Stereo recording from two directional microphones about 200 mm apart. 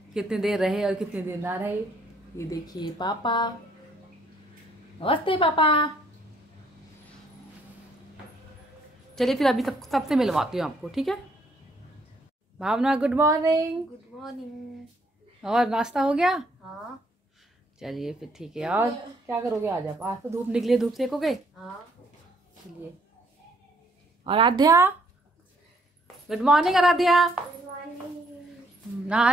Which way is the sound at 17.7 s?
Centre (ahead or behind).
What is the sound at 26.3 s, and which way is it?
A woman's voice, 5° right (ahead or behind).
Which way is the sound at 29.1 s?
5° right (ahead or behind).